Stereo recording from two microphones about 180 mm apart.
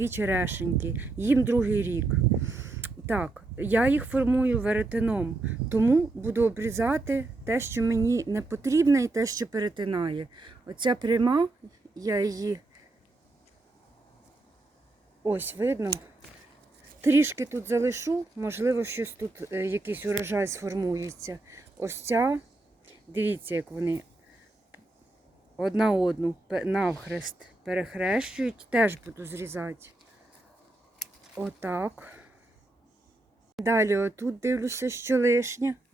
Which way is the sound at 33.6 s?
15° right (ahead or behind).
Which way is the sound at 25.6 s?
Centre (ahead or behind).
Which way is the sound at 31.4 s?
10° right (ahead or behind).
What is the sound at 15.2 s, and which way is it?
Speech, 10° right (ahead or behind).